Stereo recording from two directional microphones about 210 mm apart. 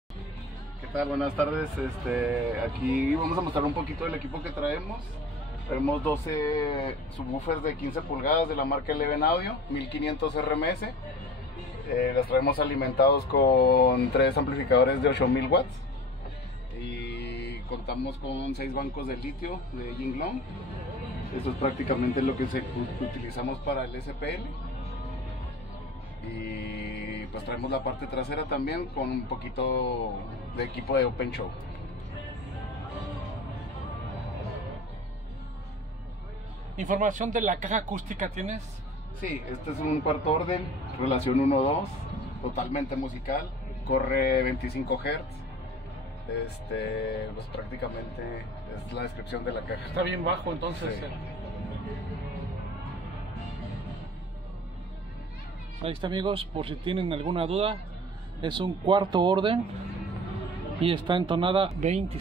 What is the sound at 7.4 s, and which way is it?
Speech, 40° left (ahead or behind).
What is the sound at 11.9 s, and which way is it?
Speech, 45° left (ahead or behind).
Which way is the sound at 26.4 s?
55° left (ahead or behind).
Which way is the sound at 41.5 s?
30° left (ahead or behind).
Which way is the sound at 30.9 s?
50° left (ahead or behind).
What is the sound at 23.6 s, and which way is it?
Speech, 50° left (ahead or behind).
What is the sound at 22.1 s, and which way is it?
A man's voice, 40° left (ahead or behind).